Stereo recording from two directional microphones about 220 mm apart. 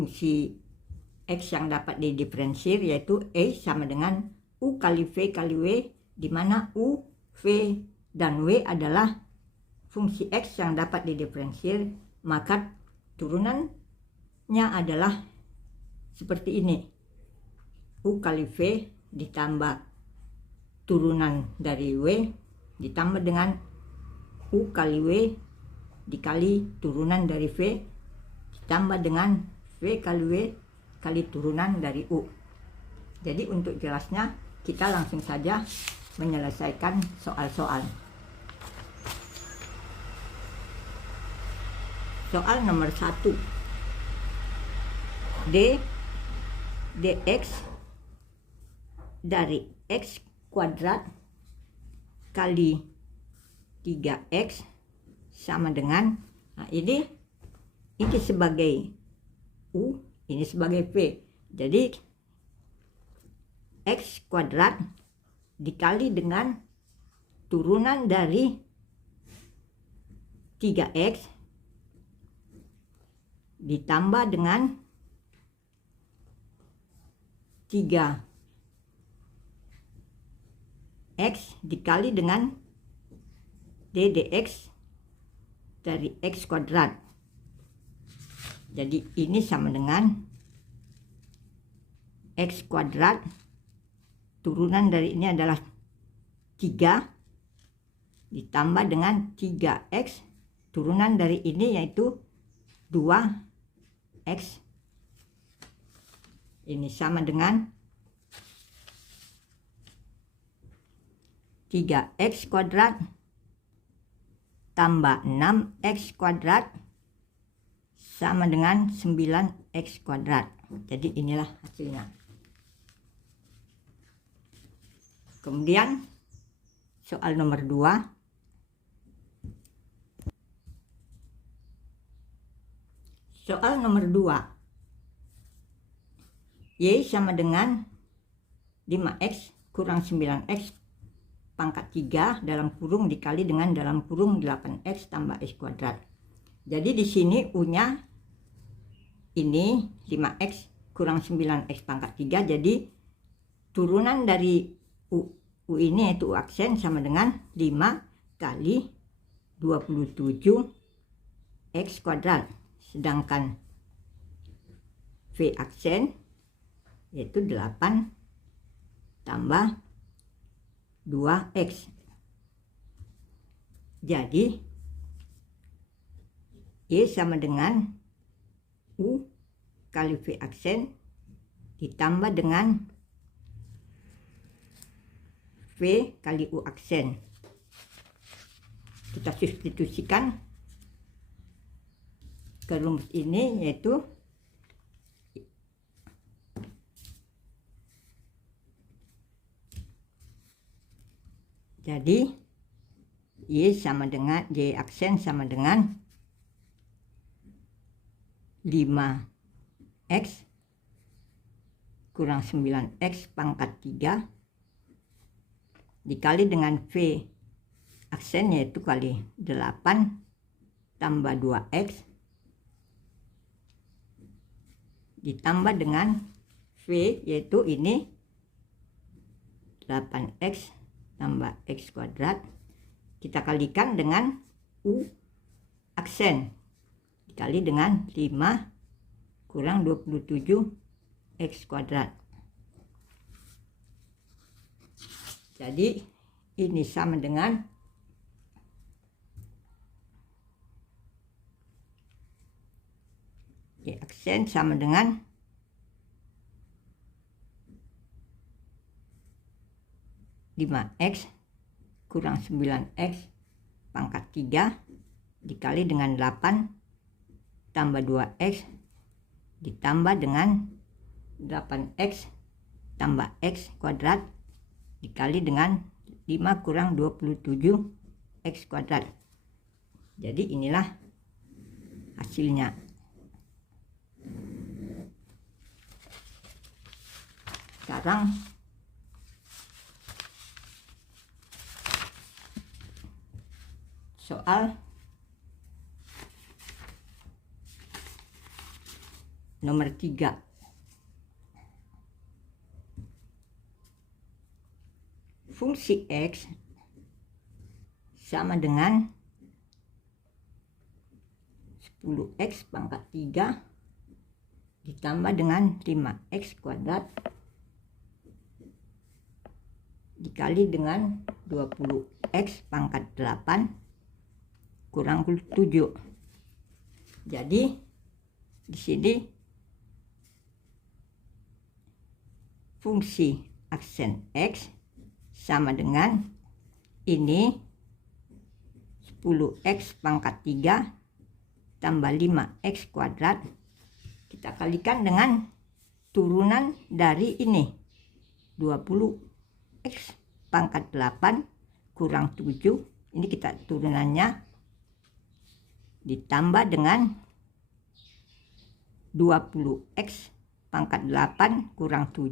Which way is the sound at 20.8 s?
25° left (ahead or behind).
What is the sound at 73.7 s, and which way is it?
Speech, 30° left (ahead or behind).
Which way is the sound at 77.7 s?
25° left (ahead or behind).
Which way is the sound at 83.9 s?
30° left (ahead or behind).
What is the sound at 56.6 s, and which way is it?
Speech, 20° left (ahead or behind).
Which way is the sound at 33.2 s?
15° left (ahead or behind).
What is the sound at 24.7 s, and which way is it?
A woman's voice, 20° left (ahead or behind).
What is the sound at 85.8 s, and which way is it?
Speech, 25° left (ahead or behind).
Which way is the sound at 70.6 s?
30° left (ahead or behind).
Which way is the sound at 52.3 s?
35° left (ahead or behind).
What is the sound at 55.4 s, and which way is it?
Speech, 35° left (ahead or behind).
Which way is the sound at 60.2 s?
30° left (ahead or behind).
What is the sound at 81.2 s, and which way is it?
Speech, 25° left (ahead or behind).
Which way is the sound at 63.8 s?
30° left (ahead or behind).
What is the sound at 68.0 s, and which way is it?
Speech, 30° left (ahead or behind).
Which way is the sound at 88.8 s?
25° left (ahead or behind).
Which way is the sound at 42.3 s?
30° left (ahead or behind).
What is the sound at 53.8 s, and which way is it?
Speech, 35° left (ahead or behind).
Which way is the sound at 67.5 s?
30° left (ahead or behind).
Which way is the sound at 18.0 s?
20° left (ahead or behind).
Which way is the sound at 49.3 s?
35° left (ahead or behind).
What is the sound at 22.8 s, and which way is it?
A woman's voice, 25° left (ahead or behind).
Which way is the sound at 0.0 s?
25° left (ahead or behind).